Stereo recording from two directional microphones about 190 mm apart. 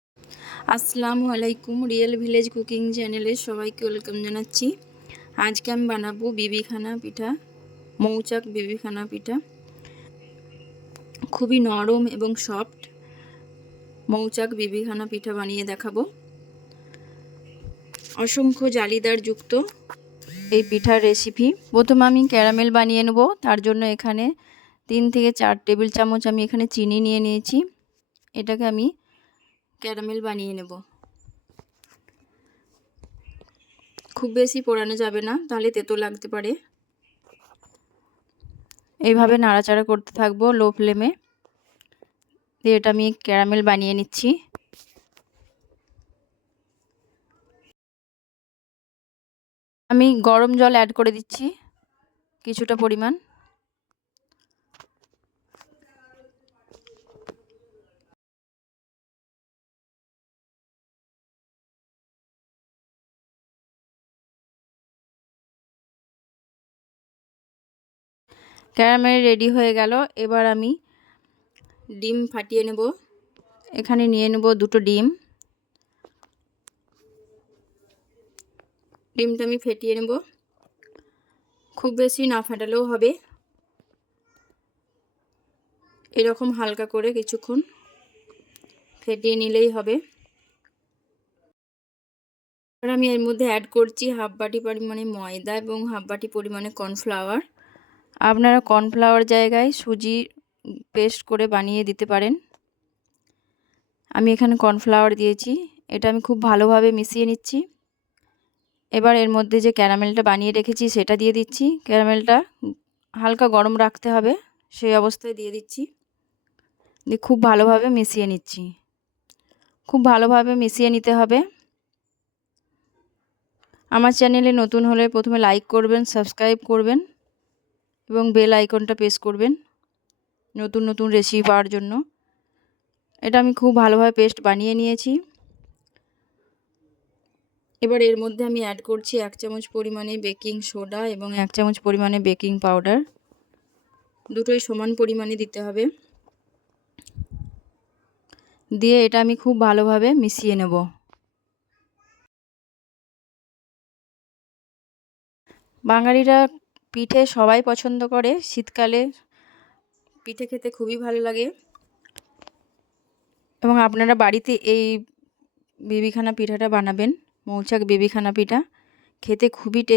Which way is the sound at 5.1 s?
55° left (ahead or behind).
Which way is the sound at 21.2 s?
45° left (ahead or behind).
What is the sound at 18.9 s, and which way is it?
Speech, 50° left (ahead or behind).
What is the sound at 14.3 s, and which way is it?
Speech, centre (ahead or behind).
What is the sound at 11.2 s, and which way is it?
Speech, 45° left (ahead or behind).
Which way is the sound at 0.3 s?
60° left (ahead or behind).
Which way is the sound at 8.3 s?
Centre (ahead or behind).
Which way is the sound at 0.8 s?
Centre (ahead or behind).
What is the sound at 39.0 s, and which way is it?
Speech, 55° left (ahead or behind).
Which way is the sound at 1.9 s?
50° left (ahead or behind).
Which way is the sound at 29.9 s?
Centre (ahead or behind).